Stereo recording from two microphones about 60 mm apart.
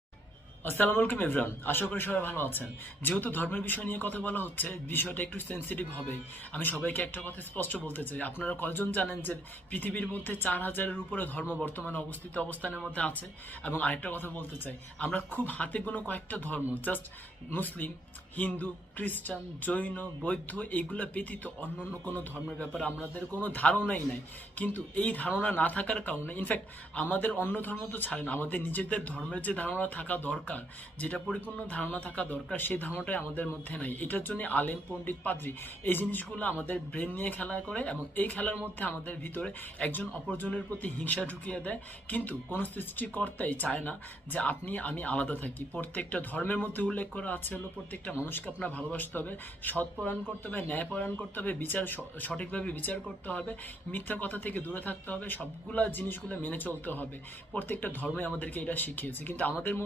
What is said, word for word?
আসসালামু আলাইকুম এভরিওয়ান, আশা করি সবাই ভালো আছেন। যেহেতু ধর্মের বিষয় নিয়ে কথা বলা হচ্ছে, বিষয়টা একটু সেন্সিটিভ হবে। আমি সবাইকে একটা কথা স্পষ্ট বলতে চাই, আপনারা কয়জন জানেন যে পৃথিবীর মধ্যে চার হাজারের উপরে ধর্ম বর্তমানে অবস্থিত অবস্থানের মধ্যে আছে? এবং আরেকটা কথা বলতে চাই, আমরা খুব হাতে গোনা কয়েকটা ধর্ম, জাস্ট মুসলিম, হিন্দু, খ্রিস্টান, জৈন, বৌদ্ধ, এইগুলো ব্যতীত অন্য অন্য কোনো ধর্মের ব্যাপারে আমাদের কোনো ধারণাই নাই। কিন্তু এই ধারণা না থাকার কারণে, ইনফ্যাক্ট আমাদের অন্য ধর্ম তো ছাড়েন, আমাদের নিজেদের ধর্মের যে ধারণা থাকা দরকার, যেটা পরিপূর্ণ ধারণা থাকা দরকার, সেই ধারণাটাই আমাদের মধ্যে নাই। এটার জন্য আলেম, পণ্ডিত, পাদ্রী এই জিনিসগুলো আমাদের ব্রেন নিয়ে খেলা করে এবং এই খেলার মধ্যে আমাদের ভিতরে একজন অপরজনের প্রতি হিংসা ঢুকিয়ে দেয়। কিন্তু কোনো সৃষ্টিকর্তাই চায় না যে আপনি আমি আলাদা থাকি। প্রত্যেকটা ধর্মের মধ্যে উল্লেখ করা আছে হলো প্রত্যেকটা মানুষকে আপনার ভালোবাসতে হবে, সৎপরায়ণ করতে হবে, ন্যায়পরায়ণ করতে হবে, বিচার সঠিকভাবে বিচার করতে হবে, মিথ্যা কথা থেকে দূরে থাকতে হবে, সবগুলা জিনিসগুলো মেনে চলতে হবে। প্রত্যেকটা ধর্মই আমাদেরকে এটা শিখিয়েছে। কিন্তু আমাদের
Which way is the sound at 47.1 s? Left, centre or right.
Left.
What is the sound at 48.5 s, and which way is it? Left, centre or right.
Speech, left.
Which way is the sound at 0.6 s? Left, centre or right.
Left.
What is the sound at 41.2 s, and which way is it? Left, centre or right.
Speech, centre.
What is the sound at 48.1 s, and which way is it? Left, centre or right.
Speech, left.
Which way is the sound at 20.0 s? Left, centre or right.
Left.